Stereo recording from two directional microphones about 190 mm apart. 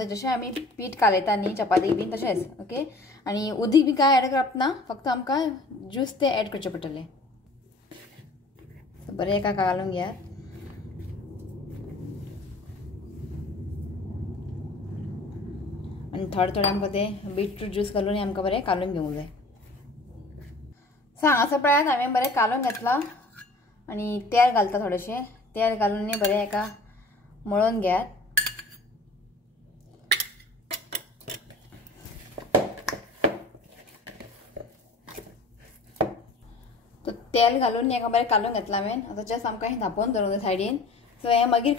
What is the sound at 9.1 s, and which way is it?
A woman's voice, 25° left (ahead or behind).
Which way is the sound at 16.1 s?
30° left (ahead or behind).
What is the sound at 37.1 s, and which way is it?
A woman's voice, 30° left (ahead or behind).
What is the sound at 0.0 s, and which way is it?
A woman's voice, 15° left (ahead or behind).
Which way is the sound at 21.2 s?
15° left (ahead or behind).